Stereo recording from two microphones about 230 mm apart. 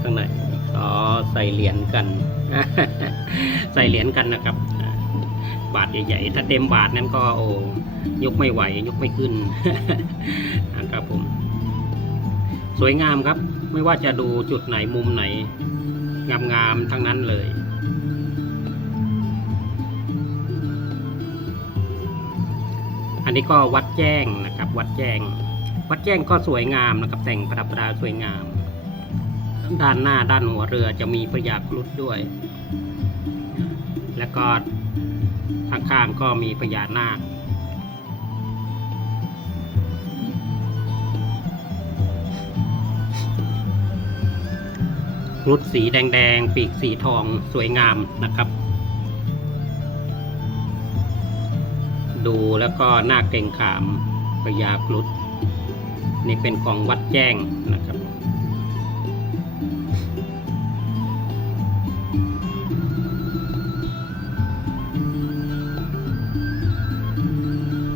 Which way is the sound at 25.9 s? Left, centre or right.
Centre.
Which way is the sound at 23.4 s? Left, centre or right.
Centre.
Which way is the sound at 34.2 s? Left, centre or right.
Centre.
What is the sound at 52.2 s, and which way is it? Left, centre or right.
Speech, right.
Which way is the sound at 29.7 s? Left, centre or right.
Right.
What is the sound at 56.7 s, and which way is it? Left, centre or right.
Speech, right.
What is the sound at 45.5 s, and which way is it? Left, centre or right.
Speech, right.